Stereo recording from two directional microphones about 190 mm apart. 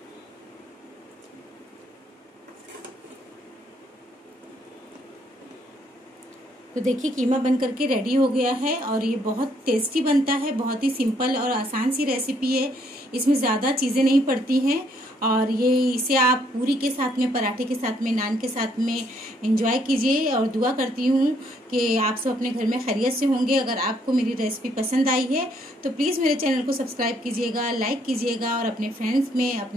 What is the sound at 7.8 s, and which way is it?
A woman's voice, 50° right (ahead or behind).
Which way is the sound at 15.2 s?
50° right (ahead or behind).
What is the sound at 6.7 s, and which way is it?
Speech, 40° right (ahead or behind).